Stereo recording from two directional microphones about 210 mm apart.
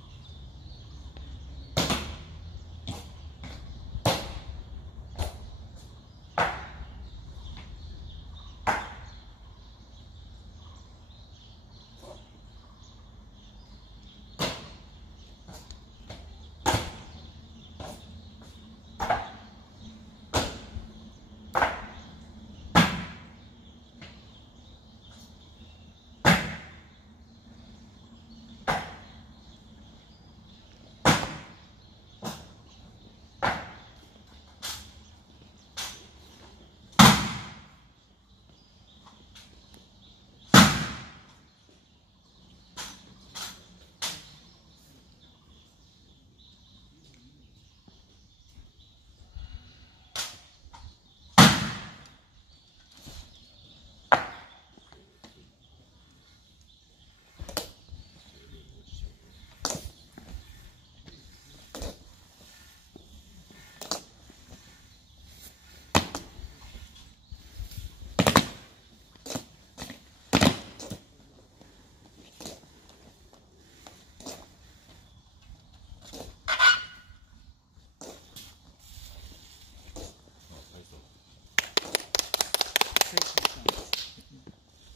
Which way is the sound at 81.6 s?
55° left (ahead or behind).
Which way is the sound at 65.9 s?
Centre (ahead or behind).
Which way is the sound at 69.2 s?
Centre (ahead or behind).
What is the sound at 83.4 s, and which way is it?
Tap, 30° left (ahead or behind).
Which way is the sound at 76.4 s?
25° right (ahead or behind).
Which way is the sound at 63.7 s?
5° left (ahead or behind).